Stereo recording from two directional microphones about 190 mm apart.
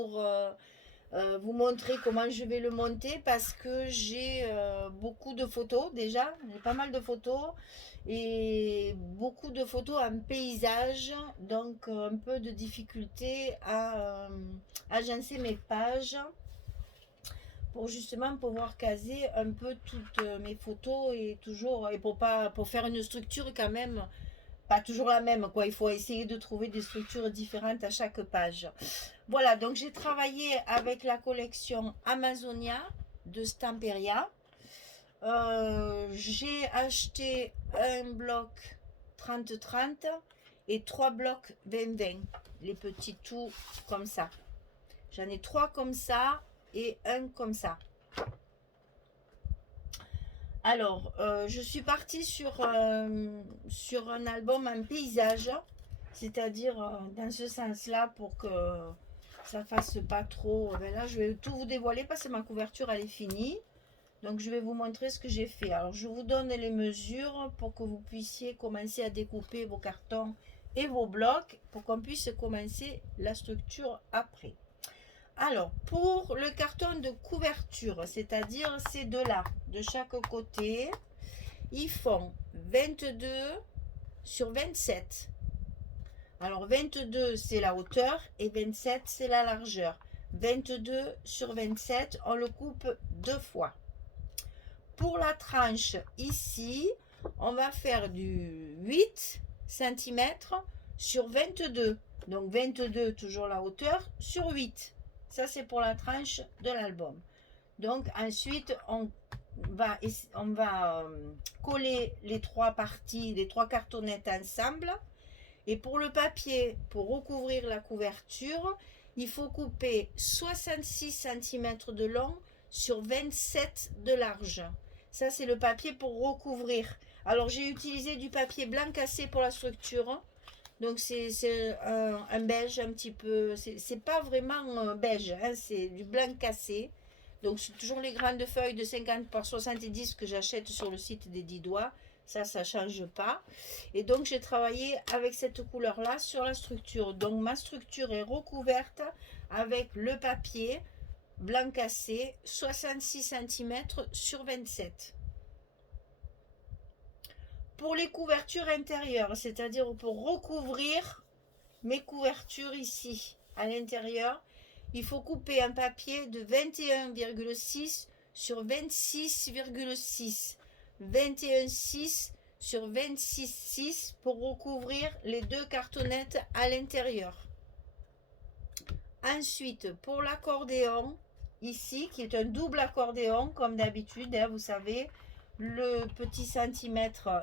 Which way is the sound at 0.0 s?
40° left (ahead or behind).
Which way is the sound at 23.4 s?
45° left (ahead or behind).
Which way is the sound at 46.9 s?
40° left (ahead or behind).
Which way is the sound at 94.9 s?
40° left (ahead or behind).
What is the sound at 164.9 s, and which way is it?
Speech, 40° left (ahead or behind).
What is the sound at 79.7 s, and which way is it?
A woman's voice, 40° left (ahead or behind).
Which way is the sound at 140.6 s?
40° left (ahead or behind).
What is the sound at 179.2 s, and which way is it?
Speech, 40° left (ahead or behind).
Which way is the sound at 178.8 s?
40° left (ahead or behind).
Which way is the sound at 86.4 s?
40° left (ahead or behind).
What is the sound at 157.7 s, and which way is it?
Speech, 40° left (ahead or behind).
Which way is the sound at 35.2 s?
40° left (ahead or behind).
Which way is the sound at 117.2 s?
40° left (ahead or behind).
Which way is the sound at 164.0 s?
40° left (ahead or behind).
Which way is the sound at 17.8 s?
35° left (ahead or behind).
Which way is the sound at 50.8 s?
40° left (ahead or behind).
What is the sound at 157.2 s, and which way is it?
Clicking, 40° left (ahead or behind).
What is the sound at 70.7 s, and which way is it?
Speech, 40° left (ahead or behind).